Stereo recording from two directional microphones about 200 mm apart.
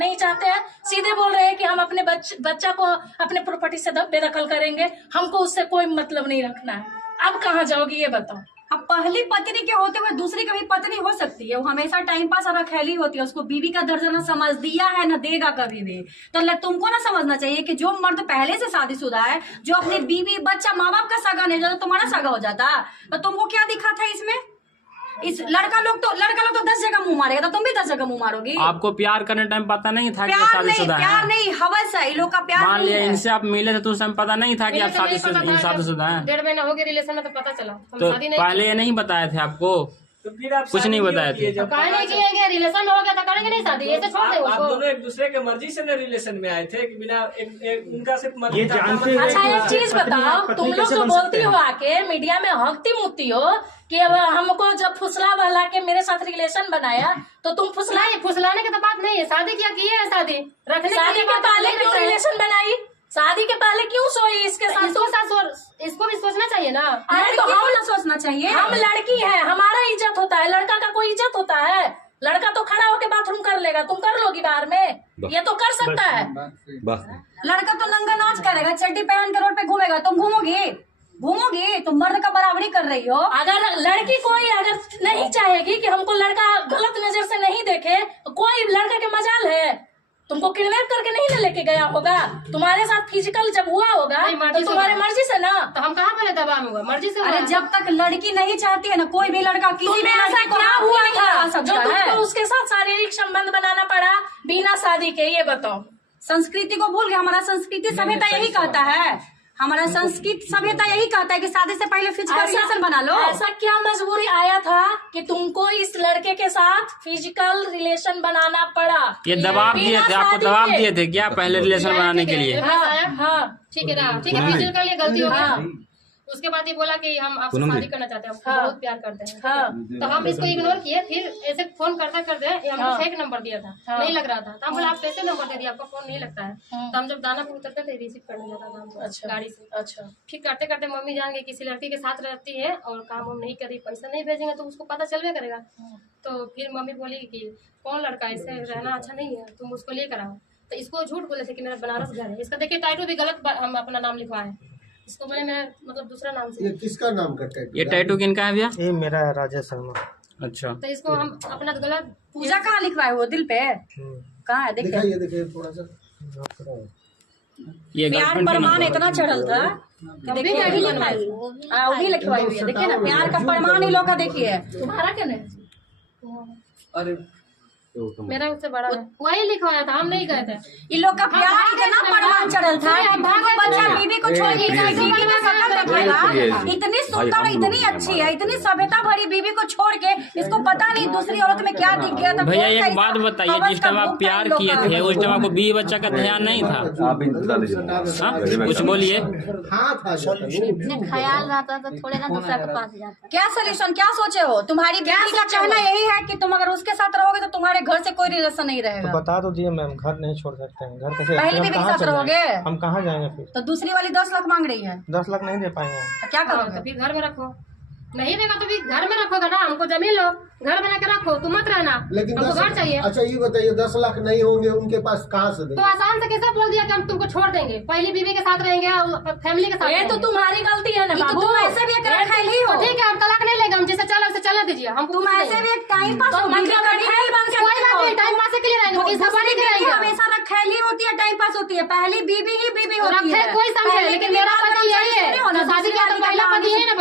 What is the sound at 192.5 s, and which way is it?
Speech, 30° left (ahead or behind).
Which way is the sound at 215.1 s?
15° left (ahead or behind).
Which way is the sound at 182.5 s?
10° right (ahead or behind).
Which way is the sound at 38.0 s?
10° left (ahead or behind).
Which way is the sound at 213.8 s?
10° right (ahead or behind).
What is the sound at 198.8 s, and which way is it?
Speech, 25° left (ahead or behind).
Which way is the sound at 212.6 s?
25° left (ahead or behind).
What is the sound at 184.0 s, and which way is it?
A woman's voice, 5° right (ahead or behind).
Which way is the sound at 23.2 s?
5° left (ahead or behind).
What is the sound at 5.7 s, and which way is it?
A woman's voice, 5° right (ahead or behind).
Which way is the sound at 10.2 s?
10° left (ahead or behind).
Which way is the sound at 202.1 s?
Centre (ahead or behind).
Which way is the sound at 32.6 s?
15° left (ahead or behind).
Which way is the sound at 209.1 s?
30° left (ahead or behind).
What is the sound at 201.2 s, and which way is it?
A woman's voice, 5° right (ahead or behind).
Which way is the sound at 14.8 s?
5° left (ahead or behind).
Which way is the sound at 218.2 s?
40° right (ahead or behind).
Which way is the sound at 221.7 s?
10° right (ahead or behind).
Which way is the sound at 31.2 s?
Centre (ahead or behind).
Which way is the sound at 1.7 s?
10° right (ahead or behind).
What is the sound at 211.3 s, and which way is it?
A woman's voice, 5° right (ahead or behind).